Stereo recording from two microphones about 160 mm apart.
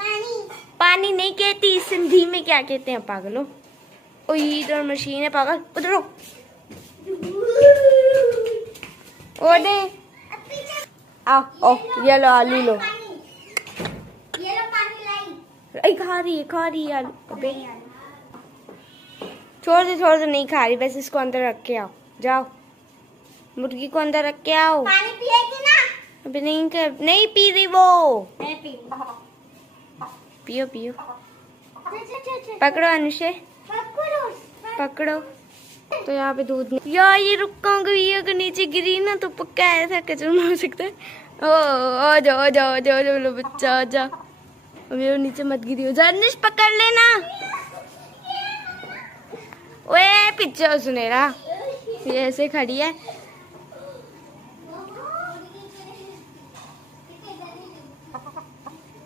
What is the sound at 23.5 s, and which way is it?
A child's voice, 15° left (ahead or behind).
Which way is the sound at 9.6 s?
20° left (ahead or behind).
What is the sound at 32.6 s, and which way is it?
A child's voice, 10° left (ahead or behind).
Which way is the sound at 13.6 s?
25° right (ahead or behind).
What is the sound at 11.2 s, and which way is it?
A woman's voice, 15° right (ahead or behind).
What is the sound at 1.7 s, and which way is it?
A woman's voice, 15° left (ahead or behind).